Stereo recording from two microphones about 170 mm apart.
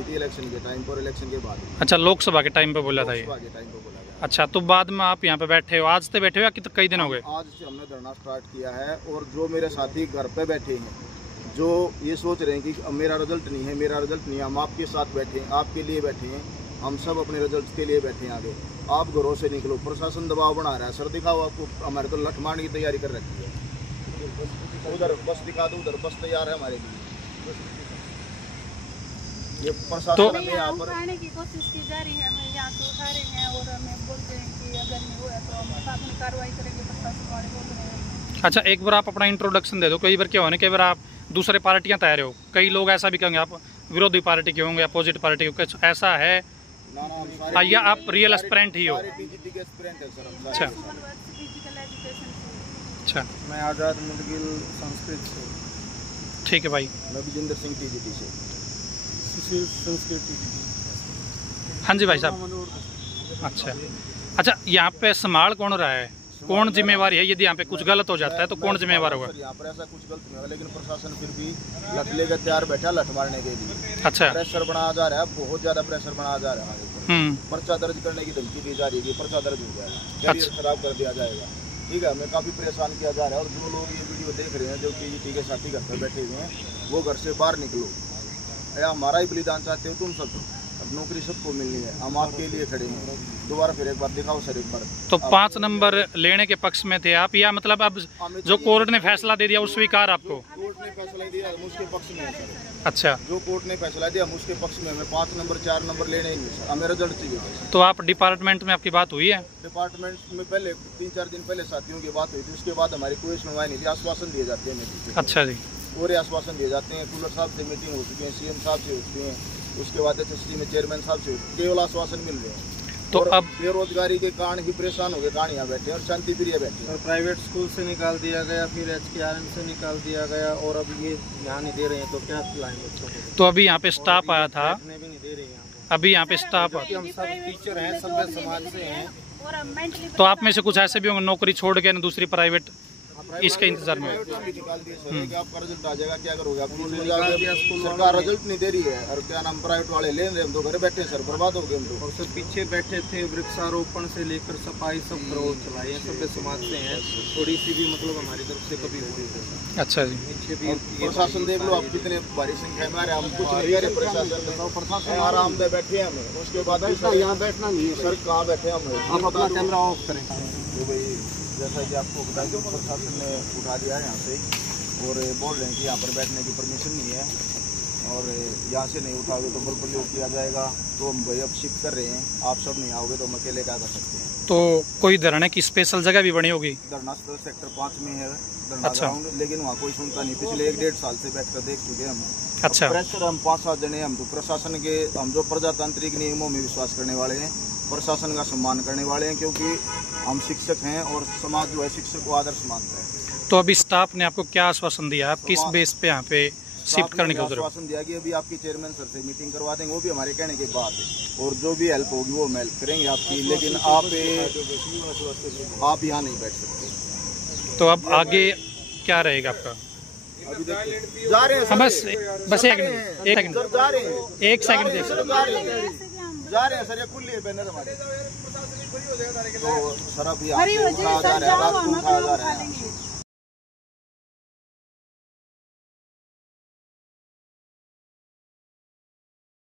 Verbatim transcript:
Election के time पर, election के बाद। अच्छा, लोकसभा के टाइम पे बोला था ये? के टाइम पे बोला गया। अच्छा, तो बाद में आप यहाँ पे बैठे हो, आज से बैठे हो या कि कई दिन हो गए? आज से हमने धरना स्टार्ट किया है और जो मेरे साथी घर पे बैठे हैं, जो ये सोच रहे हैं कि अब मेरा रिजल्ट नहीं है, मेरा रिजल्ट नहीं है, हम आपके साथ बैठे हैं, आपके लिए बैठे हैं, हम सब अपने रिजल्ट के लिए बैठे हैं। आगे आप घरों से निकलो, प्रशासन दबाव बना रहा है। सर दिखाओ आपको, हमारे तो लठ मारने की तैयारी कर रखी है। उधर बस दिखा दो, उधर बस तैयार है हमारे लिए। ये प्रशासन तो में यहाँ पर उठाने की कोशिश की जा रही है, हमें यहाँ से उठा रहे हैं और हमें बोलते हैं कि अगर नहीं हुआ तो हम साथ में कार्रवाई करेंगे, प्रशासन वाले बोल रहे हैं। अच्छा, एक बार आप अपना इंट्रोडक्शन दे दो। कई बार क्या होने, कई बार आप दूसरे पार्टियां तैयार हो, कई लोग ऐसा भी कहेंगे आप विरोधी पार्टी के होंगे, अपोजिट पार्टी के, कुछ ऐसा है ना ना, या आप रियल एस्पिरेंट ही हो? अच्छा अच्छा, मैं आज़ाद मुदगिल संस्कृत से। ठीक है भाई। मैं विजेंद्र सिंह टीजीटी से। सुशील संस्कृत। हाँ जी भाई साहब। अच्छा अच्छा, यहाँ पे संभाल कौन रहा है, कौन जिम्मेवारी है? यदि यहाँ पे कुछ गलत हो जाता है तो कौन जिम्मेवार होगा? यहाँ पर ऐसा कुछ गलत नहीं होगा, लेकिन प्रशासन फिर भी लठ लेकर तैयार बैठा लठ मारने के लिए। अच्छा, प्रेशर बनाया जा रहा है, बहुत ज्यादा प्रेशर बनाया जा रहा है हमारे ऊपर। पर्चा दर्ज करने की धमकी दी जा रही है, पर्चा दर्ज हो जाएगा, कैरियर खराब कर दिया जाएगा। ठीक है, हमें काफी परेशान किया जा रहा है। और जो लोग ये वीडियो देख रहे हैं, जो टीजीटी के साथी घर पर बैठे हुए हैं, वो घर से बाहर निकलो। या हमारा ही बलिदान चाहते हो तुम सब, अब नौकरी सबको मिलनी है, हम आपके लिए खड़े हैं। दोबारा फिर एक बार दिखाओ सर, एक बार। तो पाँच नंबर लेने के पक्ष में थे आप, या मतलब अब जो कोर्ट ने फैसला दे दिया वो स्वीकार आपको? कोर्ट ने फैसला दिया, हम उसके पक्ष में है सर। अच्छा, जो कोर्ट ने फैसला दिया हम उसके पक्ष में, हमें पाँच नंबर चार नंबर लेने ही नहीं सर, हमें रिजल्ट चाहिए। तो आप डिपार्टमेंट में आपकी बात हुई है? डिपार्टमेंट में पहले तीन चार दिन पहले साथियों की बात हुई थी, उसके बाद हमारी कोई सुनवाई नहीं थी। आश्वासन दिए जाते हैं। अच्छा जी, पूरे आश्वासन दिए जाते हैं। कूलर साहब से मीटिंग हो चुकी है, सीएम साहब से हो चुकी है, उसके बाद एसएसटी में चेयरमैन साहब से केवल आश्वासन मिल रहे हैं। तो अब बेरोजगारी के कारण ही परेशान हो गए, कारण यहाँ बैठे और शांति प्रिय बैठे। और प्राइवेट स्कूल से निकाल दिया गया, फिर एचकेआरएम से निकाल दिया गया, और अब ये यहाँ नहीं दे रहे हैं, तो क्या खिलाएंगे बच्चों को? तो अभी यहाँ पे स्टाफ आया था, भी नहीं दे रहे हैं अभी यहाँ पे स्टाफ। हम सब टीचर हैं, सब समाज से हैं। तो आप में से कुछ ऐसे भी होंगे नौकरी छोड़ के दूसरी प्राइवेट इसके इंतजार में? आपका रिजल्ट आ जाएगा, क्या करोगे आप? सरकार रिजल्ट नहीं दे रही है, और क्या नाम प्राइवेट वाले ले रहे, हम तो घर बैठे सर, बर्बाद हो गए हम तो। और सब पीछे बैठे थे, वृक्षारोपण से लेकर सफाई सब करो चलाए, सब समाज से हैं, थोड़ी सी भी मतलब हमारी तरफ से कभी हो रही। अच्छा जी, पीछे भी प्रशासन देख लो आप, कितने भारी संख्या में आ रहे, हम कुछ नहीं कह रहे, प्रशासन आराम से बैठे हैं। उसके बाद यहाँ बैठना नहीं है सर, कहाँ बैठे हम? आप अपना कैमरा ऑफ करें। तो भाई जैसा कि आपको बता दें, प्रशासन ने उठा दिया है यहाँ से, और बोल रहे हैं कि यहाँ पर बैठने की परमिशन नहीं है, और यहाँ से नहीं उठाओगे तो बल प्रयोग किया जाएगा। तो हम भाई अब शिफ्ट कर रहे हैं, आप सब नहीं आओगे तो हम अकेले क्या कर सकते हैं। तो कोई धरने की स्पेशल जगह भी बनी होगी? धरना स्थल सेक्टर पाँच में है धरना ग्राउंड, लेकिन वहाँ कोई सुनता नहीं। पिछले एक डेढ़ साल से बैठ कर देख चुके हम। अच्छा, प्रेशर हम पाँच सात जने, हम तो प्रशासन के, हम जो प्रजातांत्रिक नियमों में विश्वास करने वाले हैं, प्रशासन का सम्मान करने वाले हैं, क्योंकि हम शिक्षक हैं और समाज जो है शिक्षक को आदर्श मानता है। तो अभी स्टाफ ने आपको क्या आश्वासन दिया, आप किस बेस पे यहाँ पे शिफ्ट करने का आश्वासन दिया कि अभी आपकी चेयरमैन सर से मीटिंग करवा देंगे, वो भी हमारे कहने के बाद है, और जो भी हेल्प होगी वो हम हेल्प करेंगे आपकी, लेकिन आप आप यहाँ नहीं बैठ सकते। तो अब आगे क्या रहेगा आपका? अभी जा रहे हैं बस बस एक एक सेकंड जा रहे हैं एक सेकंड जा रहे हैं सर, ये खुली है बैनर हमारे, तो सर अभी जा रहे हैं, रात को उठाया जा रहा है।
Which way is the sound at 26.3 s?
25° left (ahead or behind).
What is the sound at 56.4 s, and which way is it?
Speech, 10° right (ahead or behind).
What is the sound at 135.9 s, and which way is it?
Speech, 10° right (ahead or behind).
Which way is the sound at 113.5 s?
25° right (ahead or behind).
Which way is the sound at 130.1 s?
20° right (ahead or behind).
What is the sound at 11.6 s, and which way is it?
Speech, 20° right (ahead or behind).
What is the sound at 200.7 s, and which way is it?
Speech, 10° right (ahead or behind).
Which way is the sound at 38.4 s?
10° right (ahead or behind).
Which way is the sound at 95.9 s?
10° right (ahead or behind).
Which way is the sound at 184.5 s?
10° right (ahead or behind).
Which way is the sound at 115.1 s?
10° right (ahead or behind).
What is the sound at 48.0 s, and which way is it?
Speech, 15° right (ahead or behind).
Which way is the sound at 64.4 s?
10° right (ahead or behind).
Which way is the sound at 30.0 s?
5° right (ahead or behind).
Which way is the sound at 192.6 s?
15° right (ahead or behind).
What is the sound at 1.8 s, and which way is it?
Speech, 10° right (ahead or behind).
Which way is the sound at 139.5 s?
15° right (ahead or behind).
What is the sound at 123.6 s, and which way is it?
Speech, 25° right (ahead or behind).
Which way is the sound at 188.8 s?
10° right (ahead or behind).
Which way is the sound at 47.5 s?
20° right (ahead or behind).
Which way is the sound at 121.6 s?
30° right (ahead or behind).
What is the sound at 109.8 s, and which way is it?
Speech, 30° right (ahead or behind).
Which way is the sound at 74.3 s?
30° right (ahead or behind).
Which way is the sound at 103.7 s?
35° right (ahead or behind).